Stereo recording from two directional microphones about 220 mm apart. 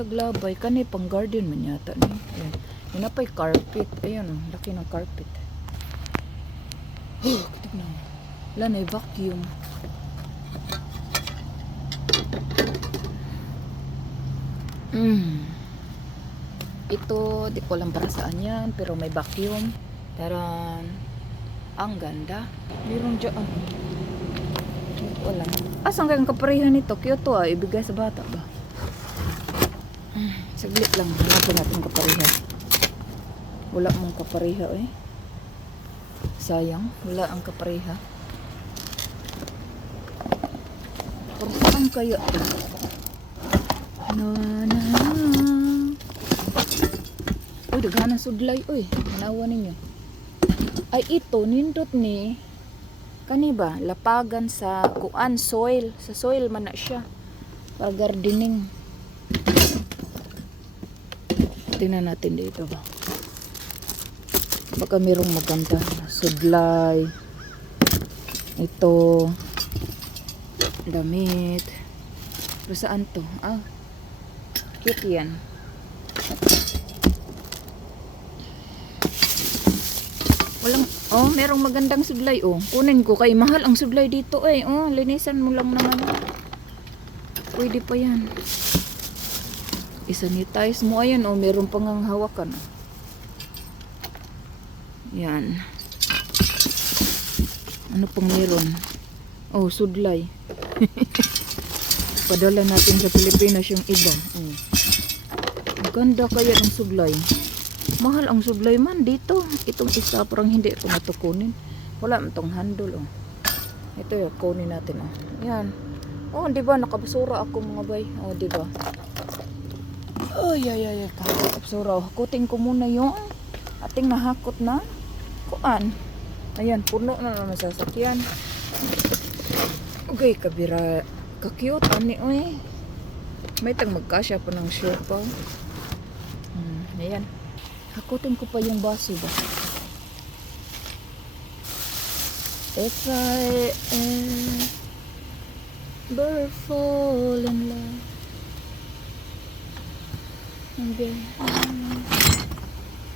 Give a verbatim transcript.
Glabay kanay pang garden man yata ni. Ayan. Yan na pa'y carpet. Ayan o, laki ng carpet. Oh, kitig na. Wala na vacuum. Mm. Ito, di ko lang para saan yan, pero may vacuum. Taran. Ang ganda. Meron dyan. Wala. Asang kayang kaparehan nito? Kyoto ah, ibigay sa bata ba? Saglit lang, hanapin natin kapareha. Wala mong kapareha eh. Sayang, wala ang kapareha. Pero saan kaya ito? Na na na. Uy, daghanang sudlay. Uy, hanawa ninyo. Ay ito, nindot ni kani ba? Lapagan sa kuan, soil. Sa soil man na siya. Para gardening. Tingnan natin dito ba. Baka mayroong maganda. Sudlay. Ito. Damit. Pero saan to? Ah. Cute yan. Walang, oh, merong magandang sudlay, oh. Kunin ko kay mahal ang sudlay dito, eh. Oh, linisan mo lang naman. Pwede pa yan. I-sanitize mo. Ayan, oh, meron pang ang hawakan. Oh. Yan. Ano pang meron? Oh, sudlay. Padala natin sa Pilipinas yung iba. Oh. Ganda kaya ng sudlay. Mahal ang sudlay man dito. Itong isa parang hindi ito natukunin. Wala man itong handle. Oh. Ito yung kunin natin. Oh. Yan. Oh, di ba nakabasura ako mga bay? Oh, di ba? Ay, ay, ay, nakabasura. Oh, hakutin ko muna yung ating nahakot na kuan. Ayan, puno na naman sasakyan. Okay, kabira. Ka-cute, ani, oy. May tang magkasya pa ng sopa. Hmm, ayan. Hakutin ko pa yung baso ba? If I ever fall in love. Okay.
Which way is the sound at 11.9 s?
60° right (ahead or behind).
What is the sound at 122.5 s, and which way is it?
Speech, 10° right (ahead or behind).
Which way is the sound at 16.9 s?
15° right (ahead or behind).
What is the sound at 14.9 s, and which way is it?
Speech, 5° left (ahead or behind).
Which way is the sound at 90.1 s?
35° right (ahead or behind).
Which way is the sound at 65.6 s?
10° right (ahead or behind).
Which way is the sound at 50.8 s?
20° right (ahead or behind).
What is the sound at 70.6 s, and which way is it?
Speech, 35° right (ahead or behind).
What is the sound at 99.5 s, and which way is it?
Speech, 35° right (ahead or behind).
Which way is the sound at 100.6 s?
40° right (ahead or behind).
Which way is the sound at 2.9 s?
Centre (ahead or behind).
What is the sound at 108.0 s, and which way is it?
Speech, 45° right (ahead or behind).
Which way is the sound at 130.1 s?
35° right (ahead or behind).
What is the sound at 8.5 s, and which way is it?
Speech, 15° left (ahead or behind).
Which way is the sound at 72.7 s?
35° right (ahead or behind).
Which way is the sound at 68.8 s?
20° right (ahead or behind).